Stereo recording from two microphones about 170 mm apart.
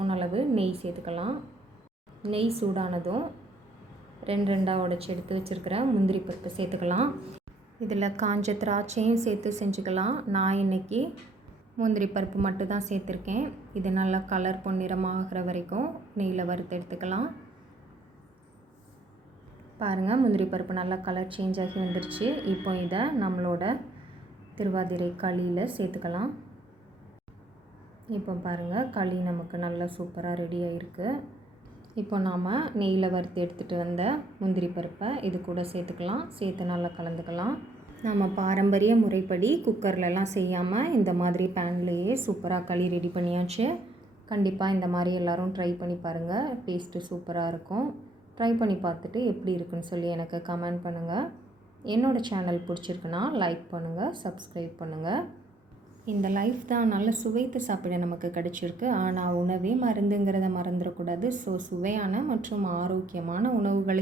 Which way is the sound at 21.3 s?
30° right (ahead or behind).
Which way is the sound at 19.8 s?
35° right (ahead or behind).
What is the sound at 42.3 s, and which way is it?
A woman's voice, 25° right (ahead or behind).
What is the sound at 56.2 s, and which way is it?
A woman's voice, 55° right (ahead or behind).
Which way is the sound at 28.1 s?
30° right (ahead or behind).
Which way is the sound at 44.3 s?
25° right (ahead or behind).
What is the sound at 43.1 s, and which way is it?
Speech, 35° right (ahead or behind).